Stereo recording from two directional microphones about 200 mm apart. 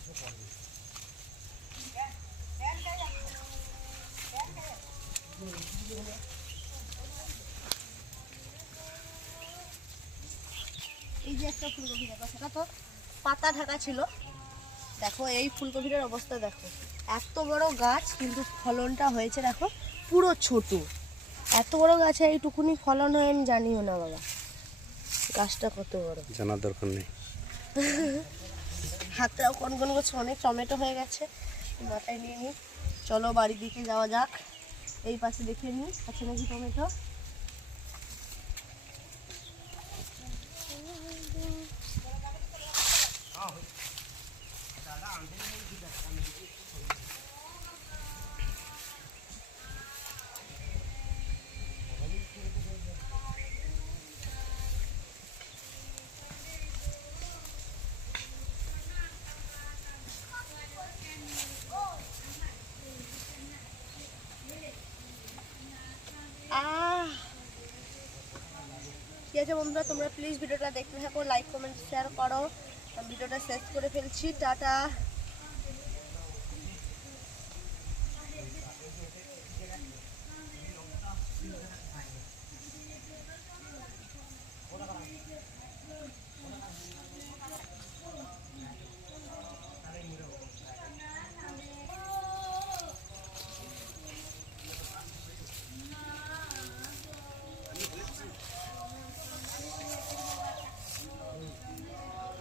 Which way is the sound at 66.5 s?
Centre (ahead or behind).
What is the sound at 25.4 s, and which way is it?
Speech, 20° right (ahead or behind).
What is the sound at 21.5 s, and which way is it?
Speech, 30° right (ahead or behind).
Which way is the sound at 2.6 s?
30° right (ahead or behind).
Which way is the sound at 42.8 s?
Centre (ahead or behind).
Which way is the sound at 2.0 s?
30° right (ahead or behind).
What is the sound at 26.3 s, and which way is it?
Speech, 5° right (ahead or behind).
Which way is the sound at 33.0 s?
Centre (ahead or behind).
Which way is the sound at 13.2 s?
Centre (ahead or behind).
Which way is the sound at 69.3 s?
Centre (ahead or behind).